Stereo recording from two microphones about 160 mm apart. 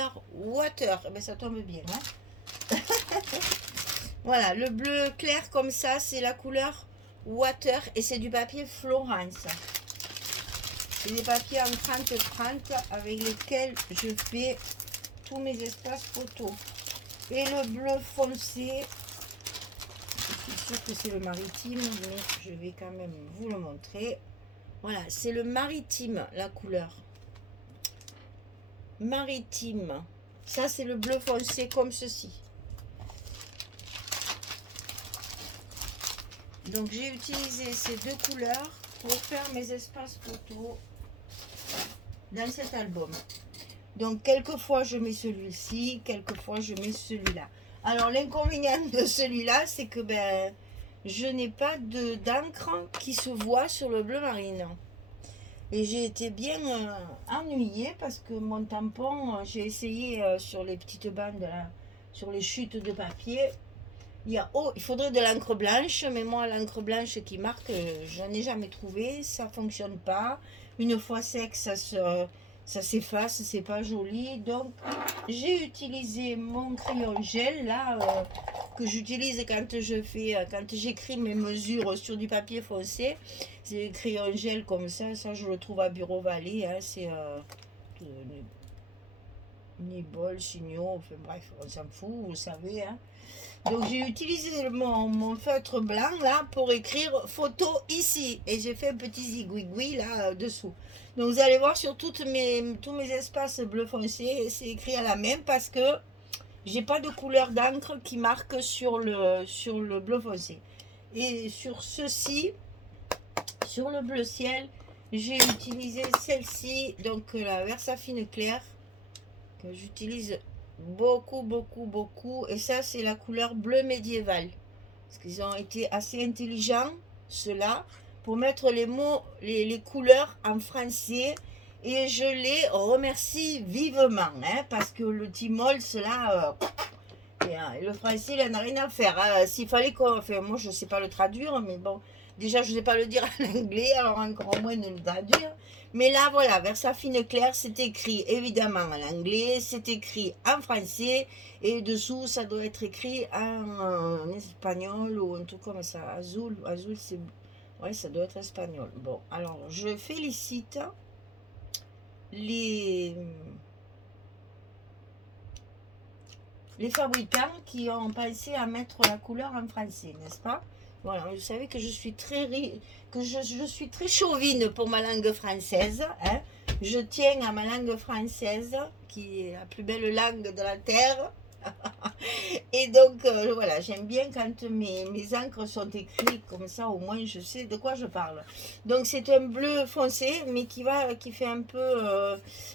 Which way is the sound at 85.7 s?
45° right (ahead or behind).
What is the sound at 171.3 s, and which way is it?
A woman's voice, 50° right (ahead or behind).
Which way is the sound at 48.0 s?
45° right (ahead or behind).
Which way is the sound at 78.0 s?
30° right (ahead or behind).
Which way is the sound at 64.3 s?
50° right (ahead or behind).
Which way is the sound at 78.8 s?
50° right (ahead or behind).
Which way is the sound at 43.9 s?
50° right (ahead or behind).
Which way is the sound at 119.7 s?
55° right (ahead or behind).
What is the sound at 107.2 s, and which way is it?
Speech, 45° right (ahead or behind).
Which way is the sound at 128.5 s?
50° right (ahead or behind).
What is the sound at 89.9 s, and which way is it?
Speech, 50° right (ahead or behind).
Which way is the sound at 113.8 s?
50° right (ahead or behind).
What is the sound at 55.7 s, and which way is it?
Speech, 50° right (ahead or behind).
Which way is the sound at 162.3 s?
45° right (ahead or behind).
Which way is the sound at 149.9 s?
45° right (ahead or behind).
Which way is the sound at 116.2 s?
50° right (ahead or behind).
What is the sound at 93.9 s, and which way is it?
Speech, 45° right (ahead or behind).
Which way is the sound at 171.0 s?
45° right (ahead or behind).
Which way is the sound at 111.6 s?
50° right (ahead or behind).